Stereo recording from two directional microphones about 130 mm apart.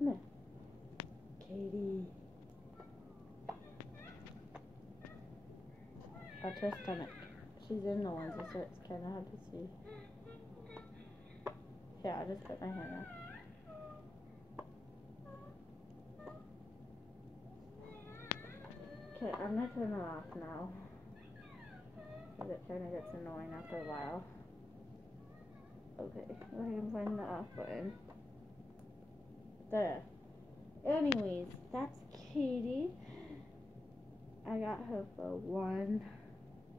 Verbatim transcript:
Come here. Katie. Watch her stomach. She's in the lenses, so it's kind of hard to see. Yeah, I'll just put my hand up. Okay, I'm gonna turn it off now. Because it kind of gets annoying after a while. Okay, we're gonna find the off button. There. Anyways, that's Katie. I got her for one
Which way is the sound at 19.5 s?
15° left (ahead or behind).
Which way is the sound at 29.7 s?
20° left (ahead or behind).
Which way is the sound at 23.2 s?
15° left (ahead or behind).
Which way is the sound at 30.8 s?
5° left (ahead or behind).